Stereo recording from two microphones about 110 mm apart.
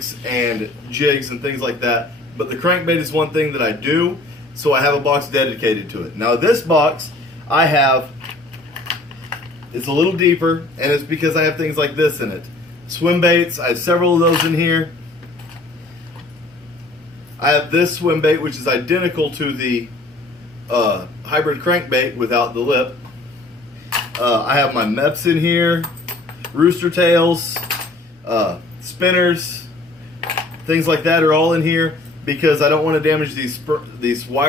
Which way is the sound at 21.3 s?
30° right (ahead or behind).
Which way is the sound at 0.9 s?
30° right (ahead or behind).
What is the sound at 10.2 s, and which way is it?
Speech, 30° right (ahead or behind).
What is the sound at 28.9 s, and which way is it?
Speech, 30° right (ahead or behind).